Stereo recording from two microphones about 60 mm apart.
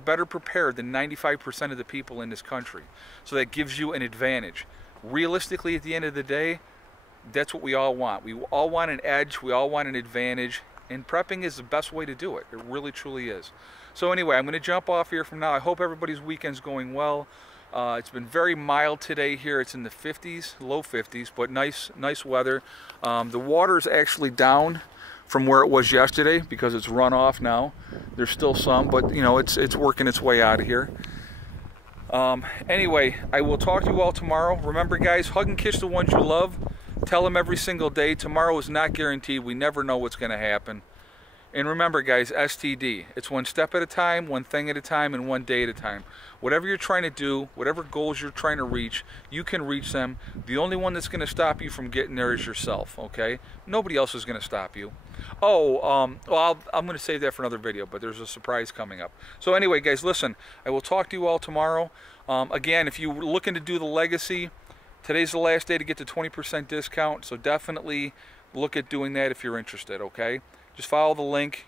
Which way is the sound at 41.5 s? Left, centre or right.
Centre.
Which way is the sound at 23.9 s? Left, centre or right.
Left.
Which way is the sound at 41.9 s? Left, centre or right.
Centre.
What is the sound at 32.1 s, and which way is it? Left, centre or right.
Speech, left.